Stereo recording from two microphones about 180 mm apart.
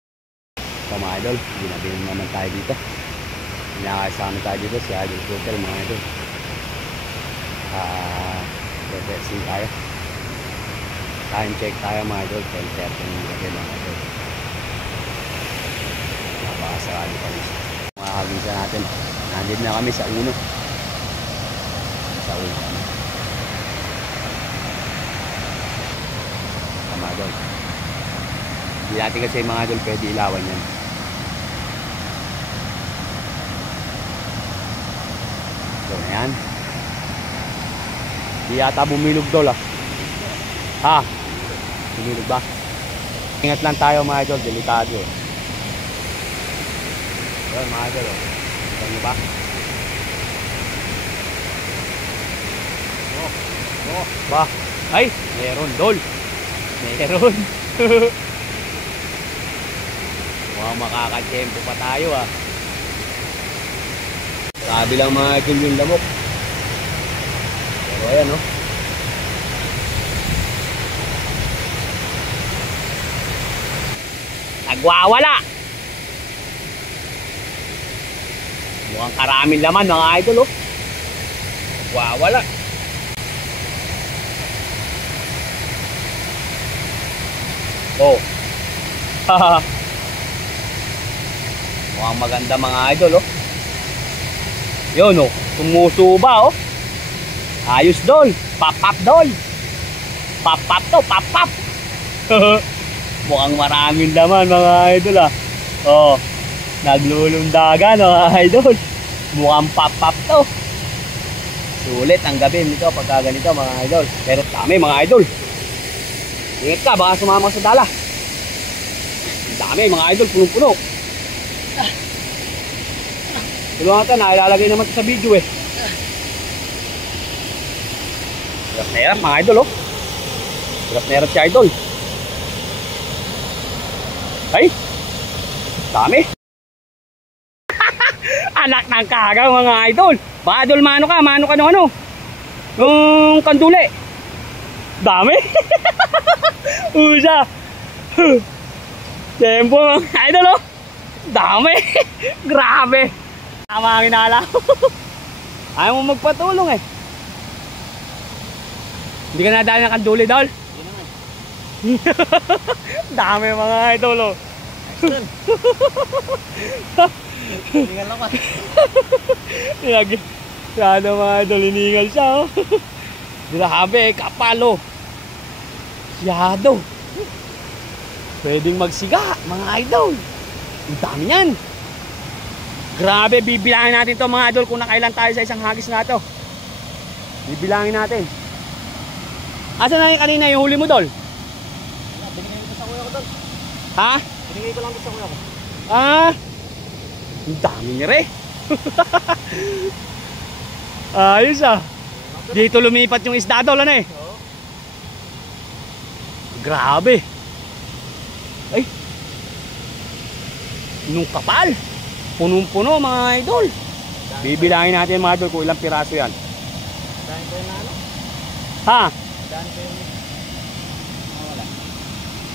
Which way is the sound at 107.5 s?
5° right (ahead or behind).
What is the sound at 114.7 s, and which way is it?
Speech, centre (ahead or behind).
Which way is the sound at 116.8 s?
15° left (ahead or behind).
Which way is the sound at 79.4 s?
5° left (ahead or behind).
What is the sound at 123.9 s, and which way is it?
Speech, 20° left (ahead or behind).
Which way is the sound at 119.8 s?
25° left (ahead or behind).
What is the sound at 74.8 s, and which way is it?
Speech, 5° left (ahead or behind).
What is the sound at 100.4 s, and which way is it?
Speech, 5° right (ahead or behind).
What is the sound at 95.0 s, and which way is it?
Speech, centre (ahead or behind).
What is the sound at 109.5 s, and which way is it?
Speech, 5° right (ahead or behind).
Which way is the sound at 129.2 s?
10° right (ahead or behind).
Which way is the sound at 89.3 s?
5° left (ahead or behind).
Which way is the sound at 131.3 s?
5° right (ahead or behind).